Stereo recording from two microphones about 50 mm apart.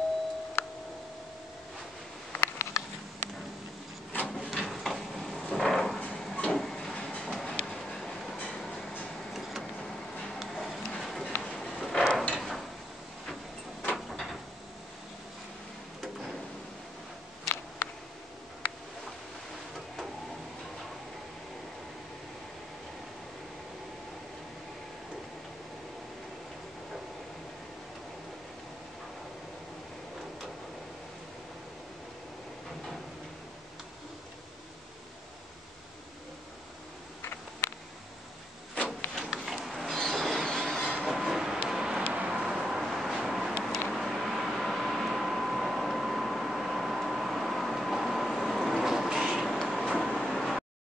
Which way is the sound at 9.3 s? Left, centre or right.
Centre.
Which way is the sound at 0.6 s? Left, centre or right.
Left.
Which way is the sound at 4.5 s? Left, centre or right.
Centre.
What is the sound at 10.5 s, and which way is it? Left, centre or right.
Tick-tock, centre.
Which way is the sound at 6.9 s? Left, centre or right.
Centre.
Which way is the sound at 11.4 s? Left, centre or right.
Centre.